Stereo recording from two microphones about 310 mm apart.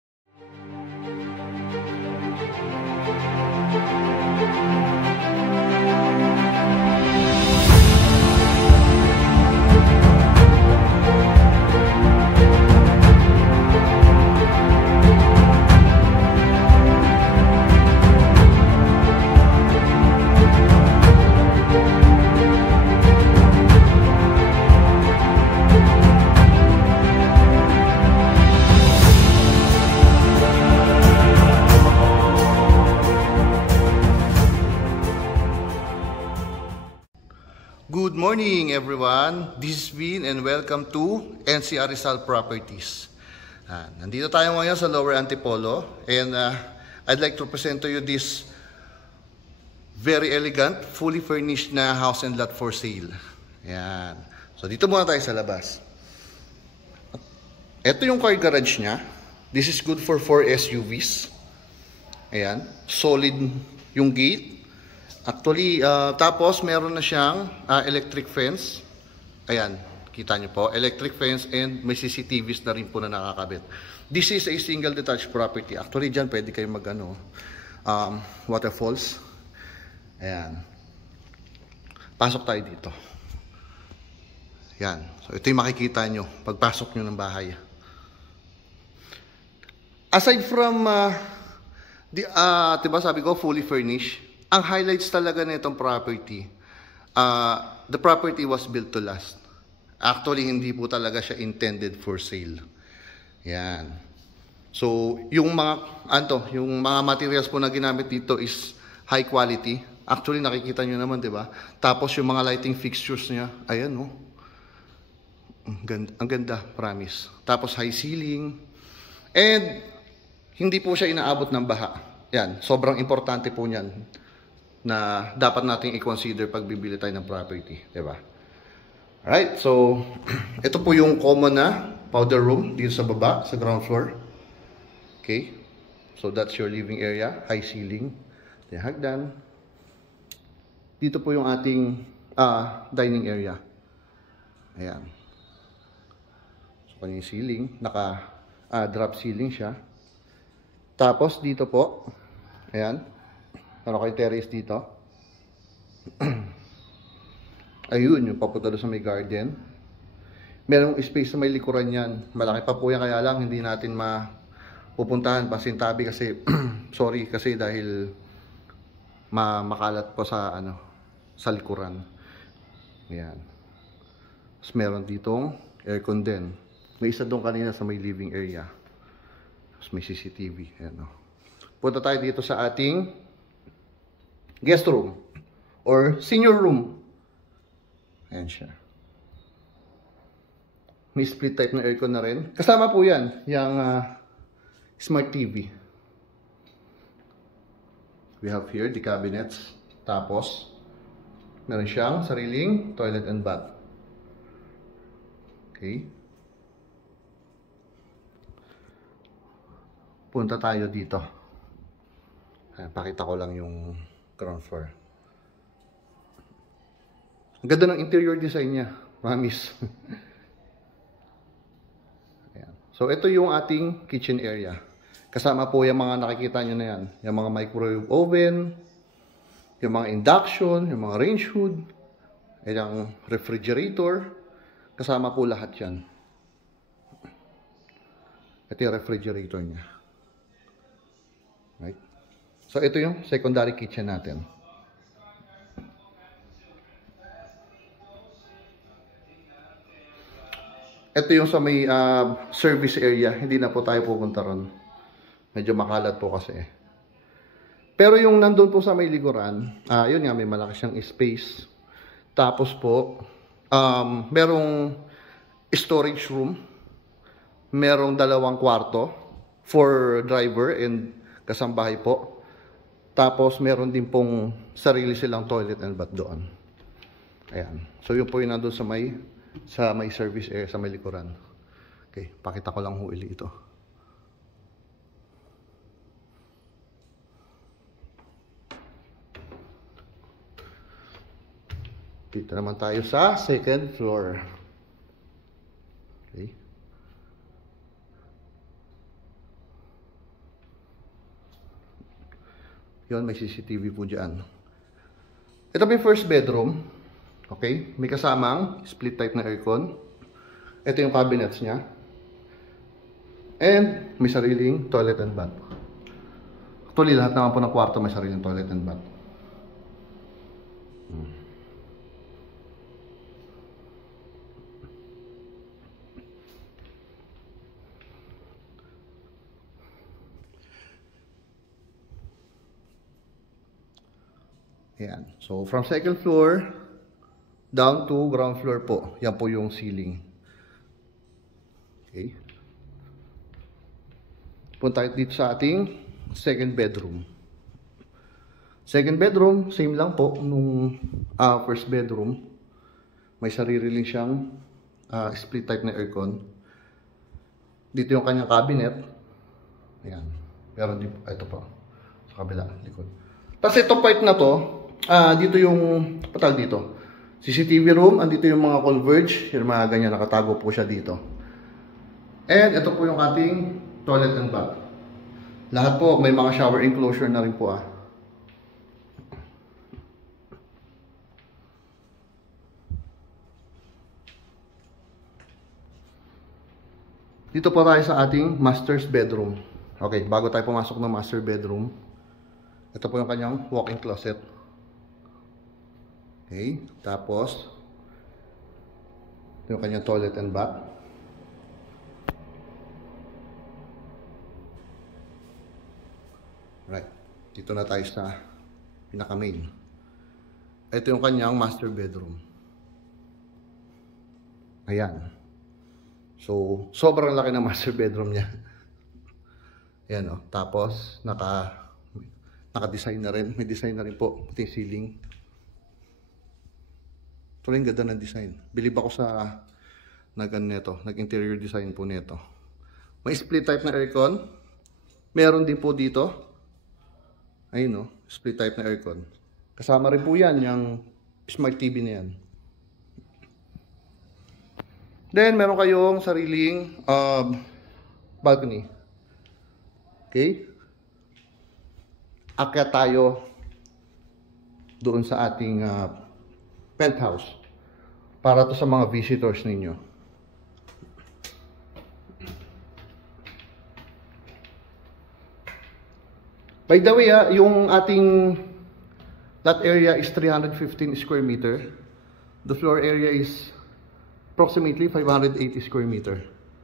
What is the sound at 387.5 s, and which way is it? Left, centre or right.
Speech, centre.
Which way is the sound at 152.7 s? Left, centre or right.
Centre.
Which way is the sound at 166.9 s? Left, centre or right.
Centre.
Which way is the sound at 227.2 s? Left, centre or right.
Centre.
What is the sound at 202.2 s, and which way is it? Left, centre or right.
Speech, centre.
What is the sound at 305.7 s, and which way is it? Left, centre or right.
Speech, centre.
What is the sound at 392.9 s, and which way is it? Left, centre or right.
Speech, centre.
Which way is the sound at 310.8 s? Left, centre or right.
Centre.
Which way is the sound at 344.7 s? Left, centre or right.
Centre.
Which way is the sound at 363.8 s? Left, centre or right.
Centre.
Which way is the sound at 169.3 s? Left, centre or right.
Centre.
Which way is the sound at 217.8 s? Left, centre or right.
Centre.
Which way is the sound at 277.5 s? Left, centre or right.
Centre.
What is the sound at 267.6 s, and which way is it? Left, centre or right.
A man's voice, centre.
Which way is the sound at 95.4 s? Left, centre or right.
Centre.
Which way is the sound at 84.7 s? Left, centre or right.
Centre.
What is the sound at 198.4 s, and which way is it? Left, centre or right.
Speech, centre.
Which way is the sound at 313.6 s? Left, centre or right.
Centre.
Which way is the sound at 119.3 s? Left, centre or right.
Centre.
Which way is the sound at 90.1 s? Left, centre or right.
Centre.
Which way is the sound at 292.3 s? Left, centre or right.
Centre.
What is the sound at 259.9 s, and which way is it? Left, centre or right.
Speech, right.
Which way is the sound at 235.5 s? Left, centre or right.
Centre.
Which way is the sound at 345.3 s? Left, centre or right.
Centre.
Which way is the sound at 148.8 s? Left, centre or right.
Centre.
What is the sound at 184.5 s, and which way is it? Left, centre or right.
Speech, centre.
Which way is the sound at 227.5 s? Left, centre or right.
Centre.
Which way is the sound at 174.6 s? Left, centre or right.
Centre.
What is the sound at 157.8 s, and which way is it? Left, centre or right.
A man's voice, centre.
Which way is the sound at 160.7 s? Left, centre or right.
Centre.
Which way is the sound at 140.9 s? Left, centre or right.
Centre.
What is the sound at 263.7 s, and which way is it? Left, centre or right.
Speech, centre.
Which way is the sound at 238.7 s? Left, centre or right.
Centre.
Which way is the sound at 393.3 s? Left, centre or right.
Centre.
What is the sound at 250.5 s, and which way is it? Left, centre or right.
Music, centre.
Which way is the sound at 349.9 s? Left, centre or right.
Right.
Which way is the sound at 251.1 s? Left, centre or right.
Centre.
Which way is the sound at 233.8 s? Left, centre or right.
Centre.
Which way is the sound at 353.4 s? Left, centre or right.
Centre.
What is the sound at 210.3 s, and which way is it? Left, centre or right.
Speech, centre.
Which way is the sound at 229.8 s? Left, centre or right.
Centre.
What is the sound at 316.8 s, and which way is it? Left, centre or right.
A man's voice, centre.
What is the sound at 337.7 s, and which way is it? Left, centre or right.
Speech, centre.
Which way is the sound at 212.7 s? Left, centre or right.
Centre.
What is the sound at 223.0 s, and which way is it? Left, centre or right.
Speech, centre.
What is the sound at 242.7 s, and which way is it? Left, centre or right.
Speech, centre.